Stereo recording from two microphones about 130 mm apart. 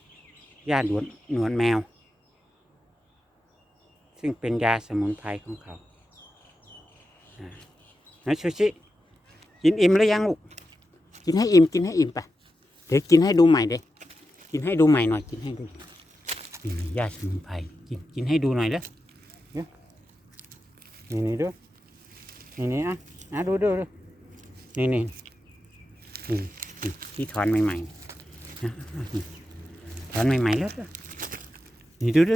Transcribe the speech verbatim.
หญ้าหนวดหนวดแมวซึ่งเป็นยาสมุนไพรของเขานะชูชิกินอิ่มหรือยังลูกกินให้อิ่มกินให้อิ่มไปเดี๋ยวกินให้ดูใหม่เด้กินให้ดูใหม่หน่อยกินให้ดูนี่ยาสมุนไพรกินกินให้ดูหน่อยเด้อนี่นี่ดูนี่นี่อ่ะอ่ะดูดูดูนี่นี่นี่ที่ถอนใหม่ๆนะถอนใหม่ๆแล้วนี่ดูดู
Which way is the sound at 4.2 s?
5° right (ahead or behind).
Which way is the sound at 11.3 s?
25° left (ahead or behind).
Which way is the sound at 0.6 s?
5° right (ahead or behind).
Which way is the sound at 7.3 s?
5° left (ahead or behind).